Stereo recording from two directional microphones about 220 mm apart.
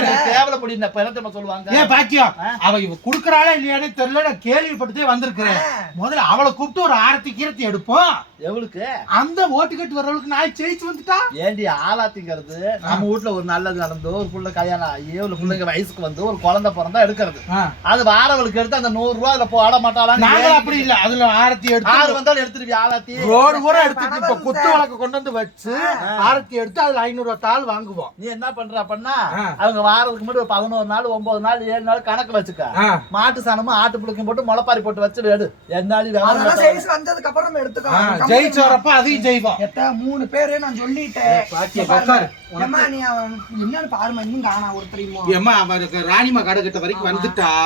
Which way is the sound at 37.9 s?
20° left (ahead or behind).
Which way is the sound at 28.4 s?
10° right (ahead or behind).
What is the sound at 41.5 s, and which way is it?
A man's voice, 20° left (ahead or behind).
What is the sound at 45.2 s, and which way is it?
A man's voice, 25° left (ahead or behind).